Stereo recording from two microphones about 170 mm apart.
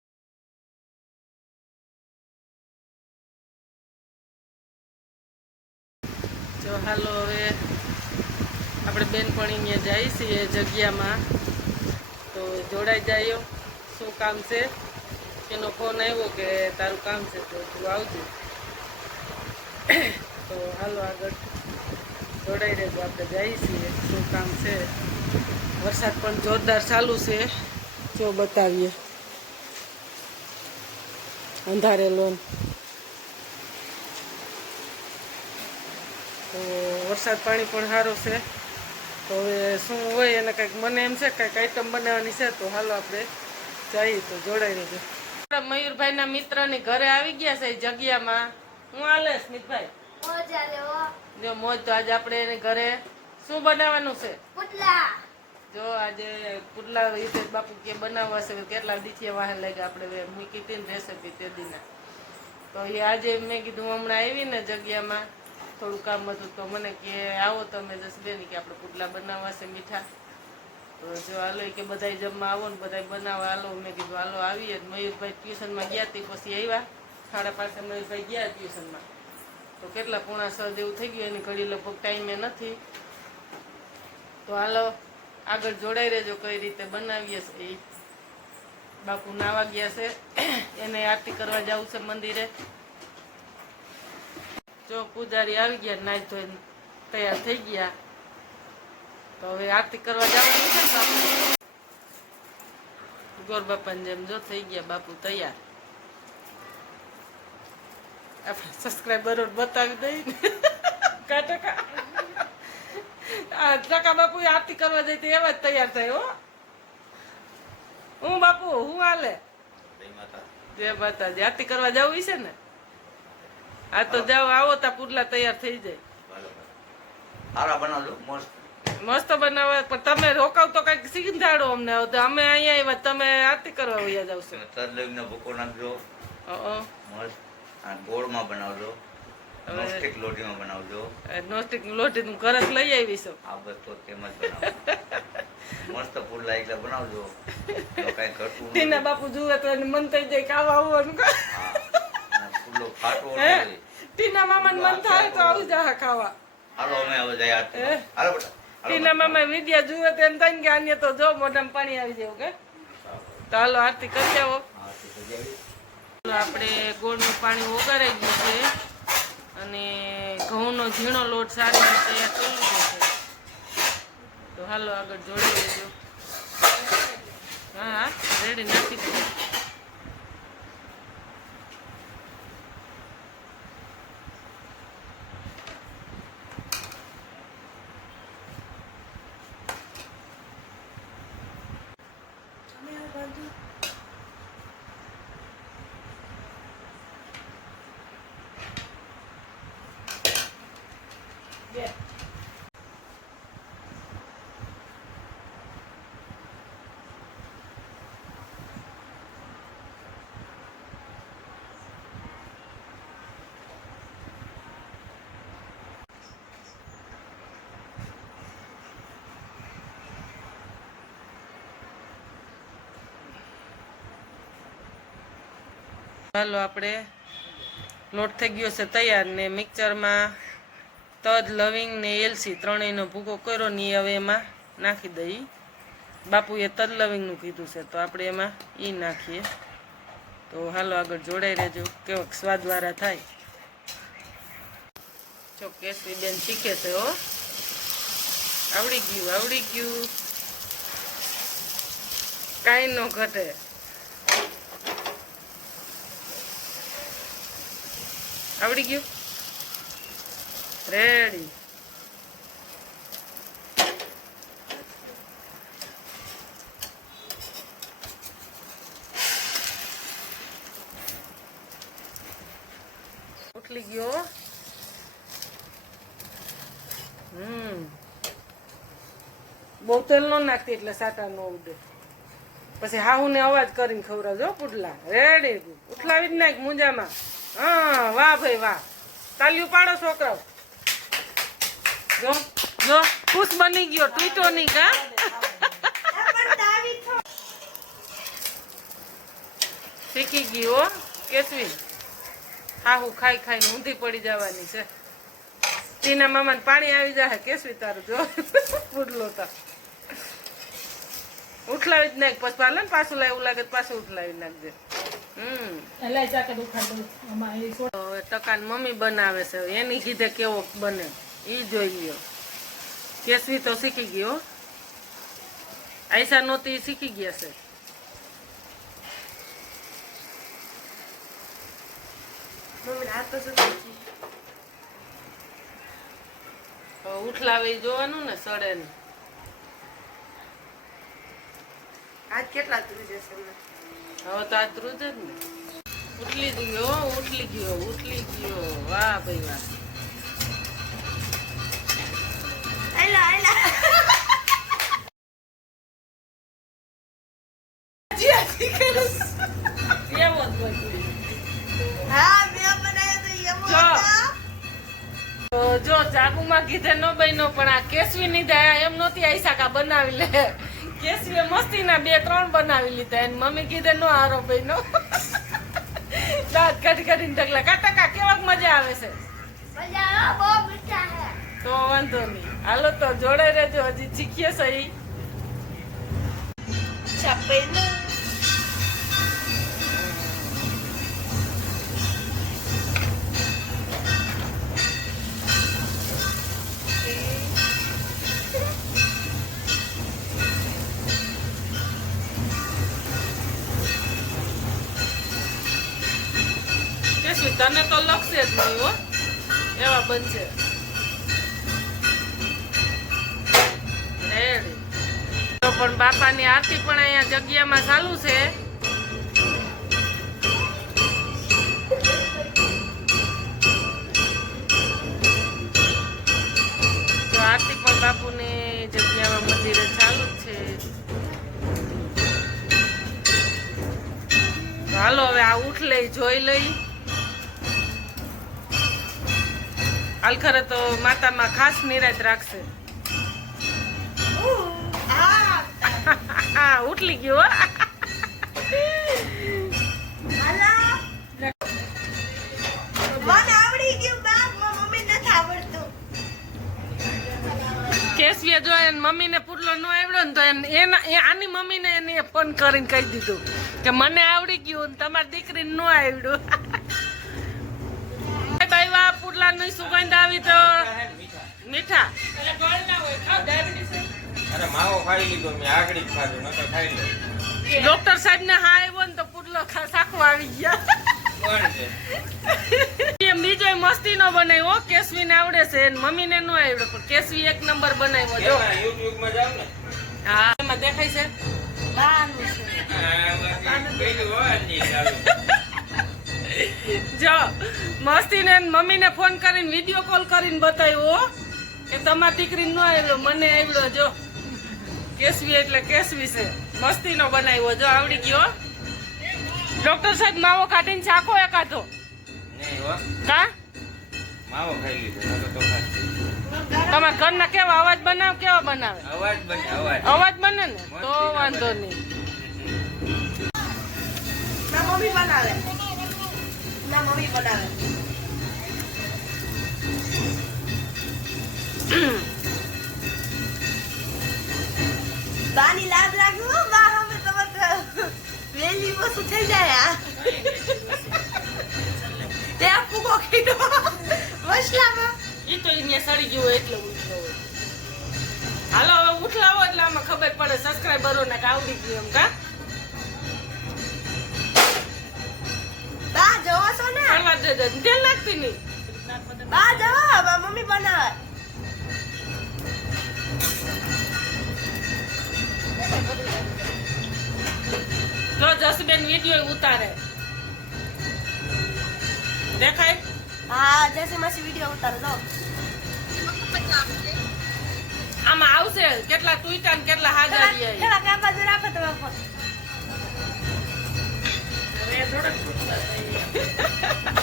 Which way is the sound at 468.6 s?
Centre (ahead or behind).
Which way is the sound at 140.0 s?
15° right (ahead or behind).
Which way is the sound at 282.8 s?
15° right (ahead or behind).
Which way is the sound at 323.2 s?
15° right (ahead or behind).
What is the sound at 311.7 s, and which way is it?
Speech, 15° right (ahead or behind).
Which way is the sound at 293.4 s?
15° right (ahead or behind).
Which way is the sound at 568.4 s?
20° left (ahead or behind).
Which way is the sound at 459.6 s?
Centre (ahead or behind).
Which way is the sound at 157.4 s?
5° right (ahead or behind).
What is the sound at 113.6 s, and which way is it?
Speech, 25° left (ahead or behind).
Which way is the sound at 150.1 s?
10° left (ahead or behind).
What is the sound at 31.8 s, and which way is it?
Speech, 40° right (ahead or behind).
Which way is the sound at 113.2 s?
15° left (ahead or behind).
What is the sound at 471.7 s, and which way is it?
Music, centre (ahead or behind).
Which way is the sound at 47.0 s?
10° left (ahead or behind).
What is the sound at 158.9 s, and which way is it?
Speech, 10° left (ahead or behind).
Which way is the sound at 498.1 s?
10° right (ahead or behind).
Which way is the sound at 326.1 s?
10° right (ahead or behind).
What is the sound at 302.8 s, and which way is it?
Dishes, 10° right (ahead or behind).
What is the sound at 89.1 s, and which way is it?
Speech, 10° left (ahead or behind).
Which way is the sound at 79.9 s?
15° left (ahead or behind).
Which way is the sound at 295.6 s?
20° right (ahead or behind).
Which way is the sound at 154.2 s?
25° left (ahead or behind).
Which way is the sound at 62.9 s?
15° left (ahead or behind).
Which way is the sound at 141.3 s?
5° left (ahead or behind).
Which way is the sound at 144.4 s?
5° left (ahead or behind).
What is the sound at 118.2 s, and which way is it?
Speech, 20° left (ahead or behind).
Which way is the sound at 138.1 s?
20° right (ahead or behind).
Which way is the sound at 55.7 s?
15° left (ahead or behind).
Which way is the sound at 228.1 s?
5° left (ahead or behind).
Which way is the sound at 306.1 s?
15° right (ahead or behind).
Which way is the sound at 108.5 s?
15° left (ahead or behind).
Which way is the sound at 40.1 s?
5° right (ahead or behind).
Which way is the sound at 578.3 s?
15° left (ahead or behind).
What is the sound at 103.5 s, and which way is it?
Speech, 10° left (ahead or behind).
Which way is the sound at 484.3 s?
30° right (ahead or behind).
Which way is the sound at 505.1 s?
20° left (ahead or behind).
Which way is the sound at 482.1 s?
5° left (ahead or behind).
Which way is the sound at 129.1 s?
10° left (ahead or behind).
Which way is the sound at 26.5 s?
25° right (ahead or behind).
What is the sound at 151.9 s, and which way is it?
Chuckle, 10° left (ahead or behind).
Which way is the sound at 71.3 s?
15° left (ahead or behind).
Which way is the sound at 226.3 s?
Centre (ahead or behind).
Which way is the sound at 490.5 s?
10° right (ahead or behind).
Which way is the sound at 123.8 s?
10° left (ahead or behind).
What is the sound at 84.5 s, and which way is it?
Speech, 10° left (ahead or behind).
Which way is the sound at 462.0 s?
15° right (ahead or behind).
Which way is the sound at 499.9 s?
20° left (ahead or behind).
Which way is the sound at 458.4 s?
25° right (ahead or behind).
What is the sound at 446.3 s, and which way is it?
Snicker, centre (ahead or behind).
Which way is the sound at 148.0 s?
10° left (ahead or behind).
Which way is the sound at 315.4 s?
15° right (ahead or behind).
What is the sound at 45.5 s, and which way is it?
A woman's voice, 10° left (ahead or behind).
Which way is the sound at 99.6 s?
15° left (ahead or behind).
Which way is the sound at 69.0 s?
15° left (ahead or behind).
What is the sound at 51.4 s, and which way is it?
Speech, 15° left (ahead or behind).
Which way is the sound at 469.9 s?
5° right (ahead or behind).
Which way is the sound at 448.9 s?
10° right (ahead or behind).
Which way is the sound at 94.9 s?
15° left (ahead or behind).